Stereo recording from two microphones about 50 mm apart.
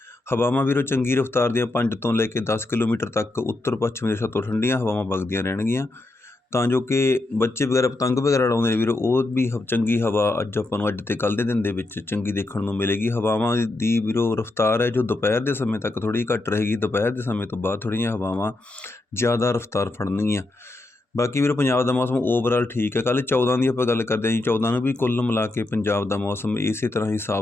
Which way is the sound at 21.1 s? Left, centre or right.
Left.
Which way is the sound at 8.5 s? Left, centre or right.
Left.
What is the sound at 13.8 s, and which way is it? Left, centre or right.
Speech, left.